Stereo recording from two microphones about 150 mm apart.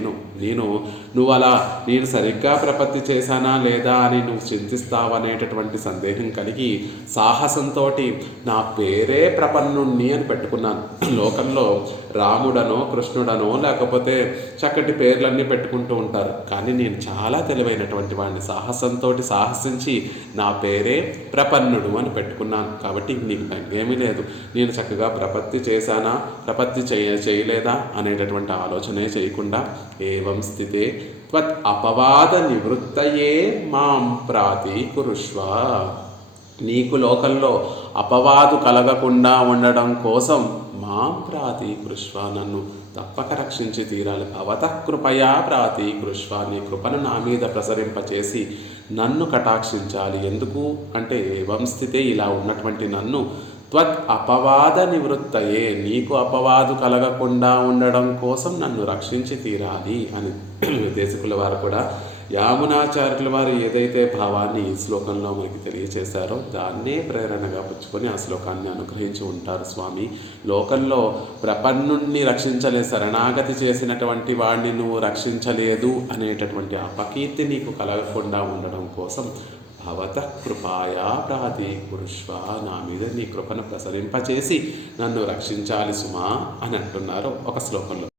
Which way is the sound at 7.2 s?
45° right (ahead or behind).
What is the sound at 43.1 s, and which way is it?
A man's voice, 45° right (ahead or behind).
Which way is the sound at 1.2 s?
40° right (ahead or behind).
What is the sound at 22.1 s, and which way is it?
A man's voice, 40° right (ahead or behind).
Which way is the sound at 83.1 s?
40° right (ahead or behind).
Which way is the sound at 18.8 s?
40° right (ahead or behind).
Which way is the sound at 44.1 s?
40° right (ahead or behind).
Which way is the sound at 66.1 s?
45° right (ahead or behind).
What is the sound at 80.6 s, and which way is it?
Speech, 45° right (ahead or behind).